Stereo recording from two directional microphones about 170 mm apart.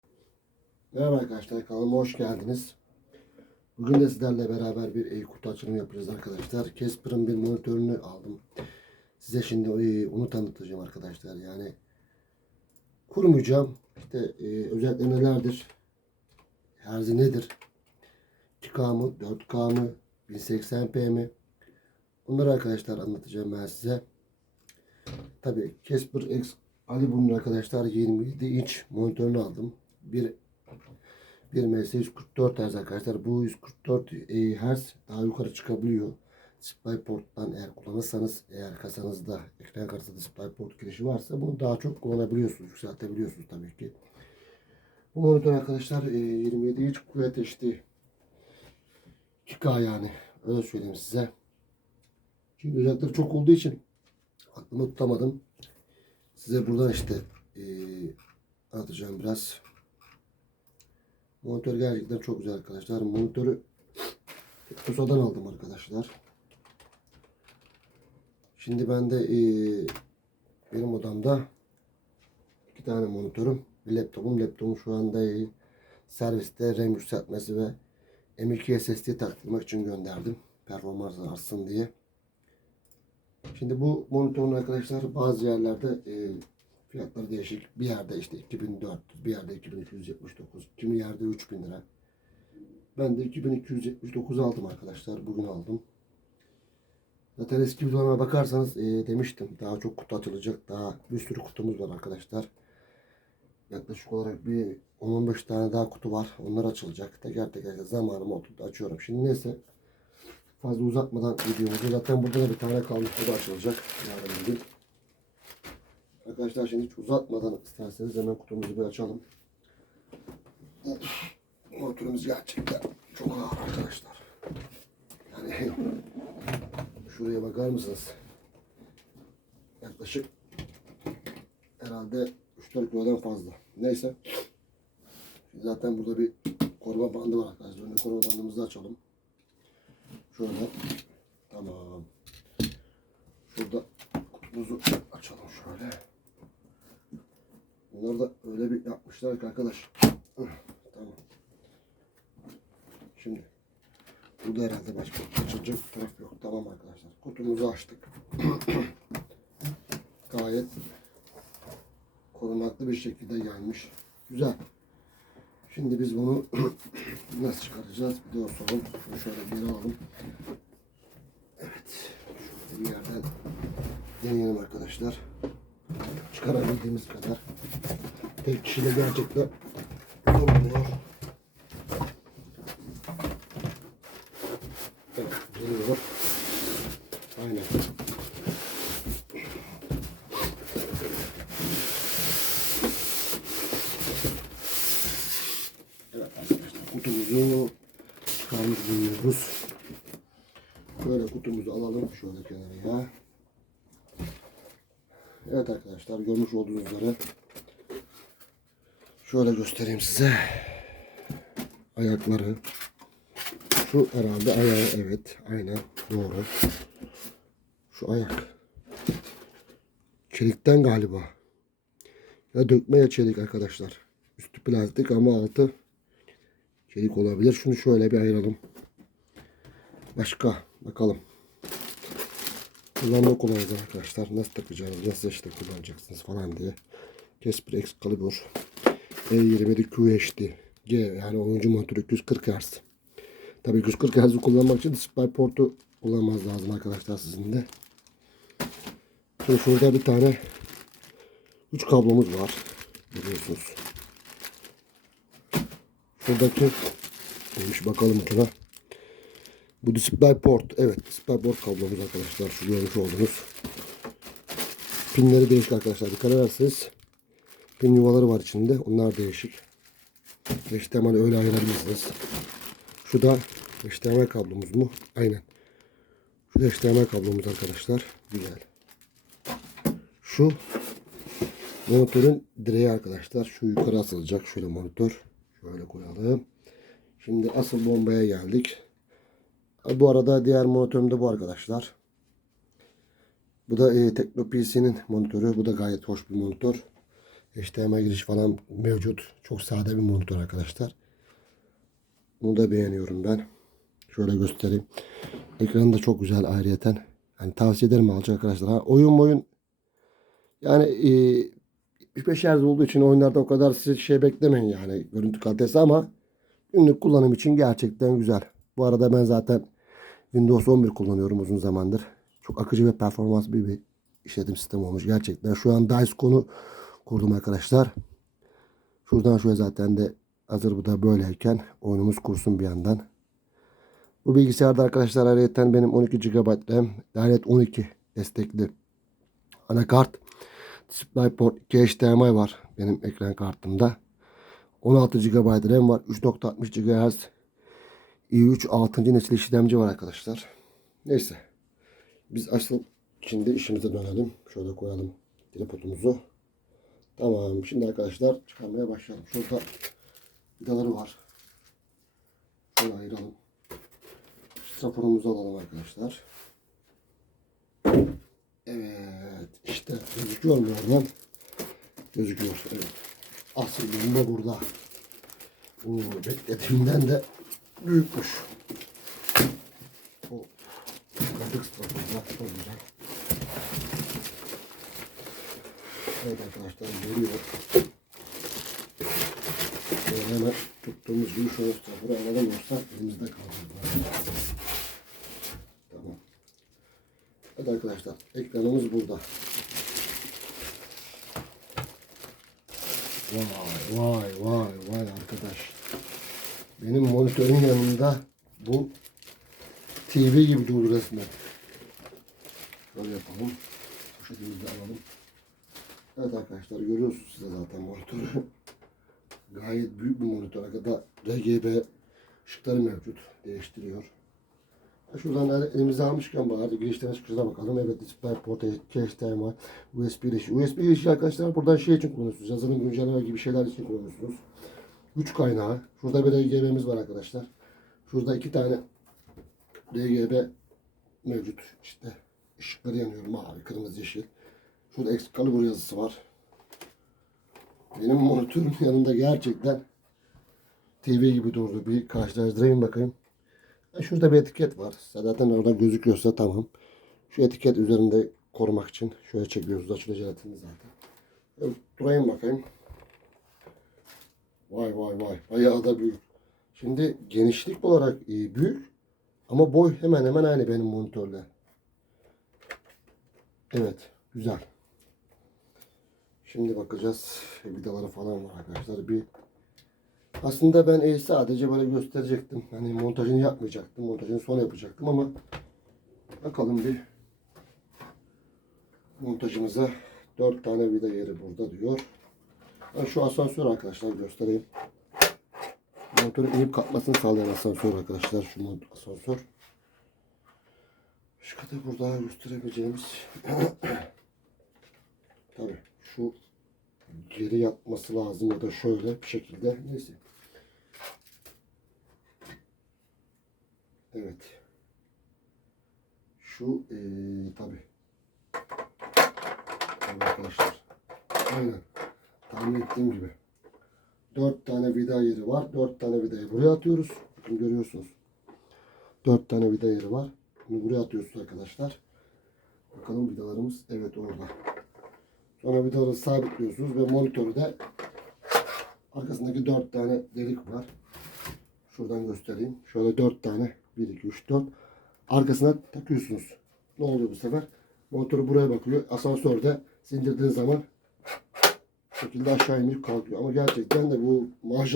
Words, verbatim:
Merhaba arkadaşlar, kanalıma hoş geldiniz. Bugün de sizlerle beraber bir e, kutu açılımı yapacağız arkadaşlar. Casper'ın bir monitörünü aldım. Size şimdi e, onu tanıtacağım arkadaşlar. Yani kurmayacağım. İşte e, özellikle nelerdir? Herzi nedir? iki K mı? dört K mı? bin seksen p mi? Bunları arkadaşlar anlatacağım ben size. Tabii Casper X Alibur'un arkadaşlar yirmi yedi inç monitörünü aldım. Bir bir M S yüz kırk dört Hz arkadaşlar. Bu yüz kırk dört Hz daha yukarı çıkabiliyor. DisplayPort'tan eğer kullanırsanız, eğer kasanızda ekran kartı DisplayPort girişi varsa bunu daha çok kullanabiliyorsunuz, yükseltebiliyorsunuz tabii ki. Bu monitör arkadaşlar yirmi yedi inç Full H D iki K, yani öyle söyleyeyim size. Çünkü özellikleri çok olduğu için aklımı tutamadım. Size buradan işte e, anlatacağım biraz. Monitör gerçekten çok güzel arkadaşlar. Monitörü Teknosa'dan aldım arkadaşlar. Şimdi ben de e, benim odamda iki tane monitörüm, bir laptopum. Laptopum şu anda e, serviste RAM yükseltmesi ve M iki S S D taktırmak için gönderdim. Performans artsın diye. Şimdi bu monitörün arkadaşlar bazı yerlerde e, fiyatları değişik. Bir yerde işte iki bin dört yüz, bir yerde iki bin iki yüz yetmiş dokuz, kimi yerde üç bin lira. Ben de iki bin iki yüz yetmiş dokuz aldım arkadaşlar. Bugün aldım. Zaten eski videolarına bakarsanız e, demiştim. Daha çok kutu açılacak. Daha bir sürü kutumuz var arkadaşlar. Yaklaşık olarak bir on on beş tane daha kutu var. Onlar açılacak. Teker teker zamanımı oturup açıyorum. Şimdi neyse. Fazla uzatmadan videomuzu. Zaten burada da bir tane kalmış. O da açılacak. Yarın bir gün. Arkadaşlar şimdi hiç uzatmadan isterseniz hemen kutumuzu bir açalım. Monitörümüz gerçekten çok ağır arkadaşlar. Yani şuraya bakar mısınız? Yaklaşık herhalde üç dört kilodan fazla. Neyse. Şimdi zaten burada bir koruma bandı var arkadaşlar. Önce koruma bandımızı açalım. Şöyle. Tamam. Şurada kutumuzu açalım şöyle. Bunları da öyle bir yapmışlar ki arkadaş. Tamam. Şimdi burada herhalde başka açılacak taraf yok. Tamam arkadaşlar. Kutumuzu açtık. Gayet korunaklı bir şekilde gelmiş. Güzel. Şimdi biz bunu nasıl çıkaracağız? Bir de o sorun. Şunu şöyle bir yere alalım. Evet. Şöyle bir yerden deneyelim arkadaşlar. Çıkarabildiğimiz kadar. Tek kişiyle gerçekten zor oluyor. Evet, geliyor. Aynen. Evet arkadaşlar, kutumuzu çıkarmış bulunuyoruz. Böyle kutumuzu alalım şöyle kenara. Evet arkadaşlar, görmüş olduğunuz üzere şöyle göstereyim size. Ayakları. Şu herhalde ayağı, evet aynen doğru. Şu ayak. Çelikten galiba. Ya dökme ya çelik arkadaşlar. Üstü plastik ama altı çelik olabilir. Şunu şöyle bir ayıralım. Başka bakalım. Kullanma kullanacağız arkadaşlar. Nasıl takacağız, nasıl işte kullanacaksınız falan diye. Casper X Alibur E yirmi yedi Q H D G, yani oyuncu monitörü iki yüz kırk Hz. Tabii iki yüz kırk Hz'i kullanmak için DisplayPort'u kullanmanız lazım arkadaşlar sizin de. Şimdi şurada bir tane üç kablomuz var. Görüyorsunuz. Şuradaki neymiş bakalım ucuna. Bu DisplayPort. Evet, DisplayPort kablomuz arkadaşlar. Şu görmüş olduğunuz. Pinleri değişik arkadaşlar. Dikkat ederseniz pin yuvaları var içinde. Onlar değişik. H D M I öyle ayırabilirsiniz. Şu da H D M I kablomuz mu? Aynen. Şu da H D M I kablomuz arkadaşlar. Güzel. Şu monitörün direği arkadaşlar. Şu yukarı asılacak. Şöyle monitör. Şöyle koyalım. Şimdi asıl bombaya geldik. Bu arada diğer monitörüm de bu arkadaşlar. Bu da e, Tekno P C'nin monitörü. Bu da gayet hoş bir monitör. H D M I giriş falan mevcut. Çok sade bir monitör arkadaşlar. Bunu da beğeniyorum ben. Şöyle göstereyim. Ekranı da çok güzel ayrıyeten. Yani tavsiye ederim alacak arkadaşlar. Ha, oyun oyun yani e, üç beş hertz olduğu için oyunlarda o kadar size şey beklemeyin yani görüntü kalitesi, ama günlük kullanım için gerçekten güzel. Bu arada ben zaten Windows on bir kullanıyorum uzun zamandır. Çok akıcı ve performanslı bir, bir işletim sistemi olmuş gerçekten. Şu an Dycecon'u kurdum arkadaşlar. Şuradan şöyle zaten de hazır bu da böyleyken oyunumuz kursun bir yandan. Bu bilgisayarda arkadaşlar ayrıca benim on iki gigabayt RAM, Direct on iki destekli anakart, DisplayPort iki H D M I var benim ekran kartımda. on altı gigabayt RAM var, üç nokta altmış gigahertz i üç altıncı nesil işlemci var arkadaşlar. Neyse. Biz asıl şimdi işimize dönelim. Şöyle koyalım tripodumuzu. Tamam. Şimdi arkadaşlar çıkarmaya başlayalım. Şurada vidaları var. Şöyle ayıralım. Straforumuzu alalım arkadaşlar. Evet. İşte gözüküyor mu oradan? Gözüküyor. Evet. Asıl bomba burada. Oo, beklediğimden de büyükmüş. O kadık straforlar çok güzel. Evet arkadaşlar görüyor. Böyle hemen tuttuğumuz gibi şöyle straforu alamıyorsak elimizde kalır. Tamam. Evet arkadaşlar ekranımız burada. Vay vay vay vay arkadaş. Benim monitörün yanında bu T V gibi durdu resmen. Böyle yapalım. Poşetimizi alalım. Evet arkadaşlar görüyorsunuz size zaten monitörü. Gayet büyük bir monitör. Arkada R G B ışıkları mevcut. Değiştiriyor. Şuradan elimize almışken bari girişten çıkışına bakalım. Evet, DisplayPort, iki H D M I, U S B girişi. U S B girişi arkadaşlar buradan şey için kullanıyorsunuz. Yazılım güncelleme gibi şeyler için kullanıyorsunuz. Güç kaynağı. Şurada bir R G B'miz var arkadaşlar. Şurada iki tane R G B mevcut. İşte ışıkları yanıyor. Mavi, kırmızı, yeşil. Şurada Excalibur yazısı var. Benim monitörün yanında gerçekten T V gibi durdu. Bir karşılaştırayım bakayım. Şurada bir etiket var. Zaten orada gözüküyorsa tamam. Şu etiket üzerinde korumak için şöyle çekiyoruz. Açılı jelatini zaten. Evet, durayım bakayım. Vay vay vay. Bayağı da büyük. Şimdi genişlik olarak iyi, büyük. Ama boy hemen hemen aynı benim monitörle. Evet. Güzel. Şimdi bakacağız. Vidaları falan var arkadaşlar. Bir Aslında ben e, sadece böyle gösterecektim. Hani montajını yapmayacaktım. Montajını sonra yapacaktım ama bakalım bir montajımıza. dört tane vida yeri burada diyor. Ben şu asansör arkadaşlar göstereyim. Motorun inip kalkmasını sağlayan asansör arkadaşlar. Şu asansör. Şu kadar burada gösterebileceğimiz. Tabii şu geri yatması lazım ya da şöyle bir şekilde. Neyse. Evet. Şu ee, tabii. Tabii arkadaşlar. Aynen. Tahmin ettiğim gibi. dört tane vida yeri var. dört tane vidayı buraya atıyoruz. Bakın görüyorsunuz. dört tane vida yeri var. Bunu buraya atıyoruz arkadaşlar. Bakalım vidalarımız. Evet orada. Sonra vidaları sabitliyorsunuz ve monitörde arkasındaki dört tane delik var. Şuradan göstereyim. Şöyle dört tane. bir, iki, üç, dört. Arkasına takıyorsunuz. Ne oluyor bu sefer? Monitörü buraya bakıyor. Asansörde sindirdiğiniz zaman bu şekilde aşağı inip kalkıyor. Ama gerçekten de bu marjinal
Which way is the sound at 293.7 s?
15° left (ahead or behind).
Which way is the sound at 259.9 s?
45° left (ahead or behind).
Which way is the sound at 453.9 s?
Centre (ahead or behind).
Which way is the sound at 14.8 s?
15° left (ahead or behind).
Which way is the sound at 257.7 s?
45° left (ahead or behind).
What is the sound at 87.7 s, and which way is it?
Speech, 30° left (ahead or behind).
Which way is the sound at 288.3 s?
40° left (ahead or behind).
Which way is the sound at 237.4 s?
45° left (ahead or behind).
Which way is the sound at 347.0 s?
10° right (ahead or behind).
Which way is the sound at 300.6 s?
45° left (ahead or behind).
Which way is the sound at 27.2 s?
10° left (ahead or behind).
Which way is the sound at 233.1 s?
50° left (ahead or behind).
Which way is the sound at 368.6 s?
50° left (ahead or behind).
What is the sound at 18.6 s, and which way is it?
Speech, 25° left (ahead or behind).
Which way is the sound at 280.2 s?
50° left (ahead or behind).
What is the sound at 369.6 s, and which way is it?
Speech, 35° left (ahead or behind).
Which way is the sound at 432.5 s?
35° left (ahead or behind).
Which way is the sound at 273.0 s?
50° left (ahead or behind).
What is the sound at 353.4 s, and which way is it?
Speech, 15° left (ahead or behind).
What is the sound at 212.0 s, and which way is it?
Speech, 35° left (ahead or behind).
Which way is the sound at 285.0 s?
40° left (ahead or behind).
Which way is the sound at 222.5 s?
65° left (ahead or behind).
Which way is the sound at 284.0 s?
30° left (ahead or behind).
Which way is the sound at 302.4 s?
15° left (ahead or behind).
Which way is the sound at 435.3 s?
25° left (ahead or behind).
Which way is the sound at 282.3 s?
40° left (ahead or behind).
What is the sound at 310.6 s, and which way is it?
Speech, 35° right (ahead or behind).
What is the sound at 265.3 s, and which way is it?
Speech, 30° left (ahead or behind).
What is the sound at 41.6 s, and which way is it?
Speech, 10° left (ahead or behind).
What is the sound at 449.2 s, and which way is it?
Speech, 40° left (ahead or behind).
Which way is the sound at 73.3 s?
15° left (ahead or behind).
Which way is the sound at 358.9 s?
60° left (ahead or behind).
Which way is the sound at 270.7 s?
45° left (ahead or behind).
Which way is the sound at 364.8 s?
40° left (ahead or behind).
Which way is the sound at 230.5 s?
30° left (ahead or behind).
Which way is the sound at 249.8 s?
40° left (ahead or behind).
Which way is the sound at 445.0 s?
45° left (ahead or behind).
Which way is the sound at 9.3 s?
20° left (ahead or behind).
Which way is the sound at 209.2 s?
40° left (ahead or behind).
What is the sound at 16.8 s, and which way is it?
Speech, 20° left (ahead or behind).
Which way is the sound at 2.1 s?
10° left (ahead or behind).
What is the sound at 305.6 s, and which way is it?
Speech, 30° right (ahead or behind).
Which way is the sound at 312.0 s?
25° right (ahead or behind).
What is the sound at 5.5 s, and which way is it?
Speech, 5° left (ahead or behind).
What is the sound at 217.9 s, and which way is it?
Speech, 25° left (ahead or behind).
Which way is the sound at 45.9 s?
25° left (ahead or behind).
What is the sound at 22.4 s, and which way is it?
Speech, 20° left (ahead or behind).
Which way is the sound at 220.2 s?
50° left (ahead or behind).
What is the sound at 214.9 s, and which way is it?
Speech, 50° left (ahead or behind).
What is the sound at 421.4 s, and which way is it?
A man's voice, 40° left (ahead or behind).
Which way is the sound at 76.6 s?
5° left (ahead or behind).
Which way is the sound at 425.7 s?
35° left (ahead or behind).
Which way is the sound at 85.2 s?
30° left (ahead or behind).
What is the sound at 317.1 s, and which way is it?
Speech, 20° right (ahead or behind).